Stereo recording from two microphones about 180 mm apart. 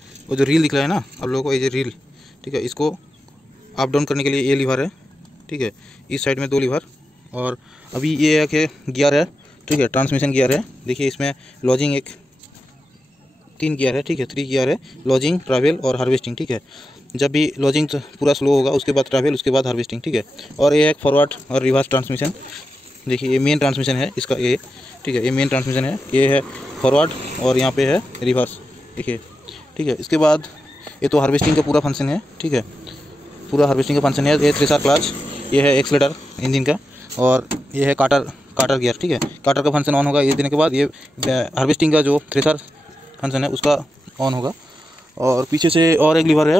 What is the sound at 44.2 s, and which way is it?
Speech, 20° right (ahead or behind).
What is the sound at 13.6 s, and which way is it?
A man's voice, 5° left (ahead or behind).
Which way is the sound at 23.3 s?
5° left (ahead or behind).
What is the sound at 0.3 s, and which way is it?
A man's voice, 5° right (ahead or behind).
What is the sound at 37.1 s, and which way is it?
Speech, 10° right (ahead or behind).